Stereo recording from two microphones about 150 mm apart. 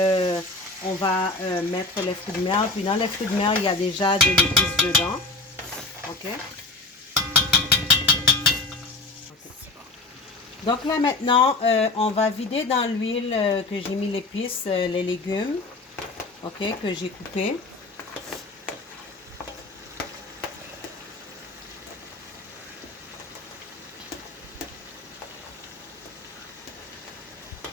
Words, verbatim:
Euh, on va euh, mettre les fruits de mer. Puis dans les fruits de mer, il y a déjà de l'épice dedans. Ok. Donc là maintenant, euh, on va vider dans l'huile euh, que j'ai mis l'épice, euh, les légumes, ok, que j'ai coupé.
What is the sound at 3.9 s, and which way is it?
Speech, 30° left (ahead or behind).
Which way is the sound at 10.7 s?
30° left (ahead or behind).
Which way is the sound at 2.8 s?
40° left (ahead or behind).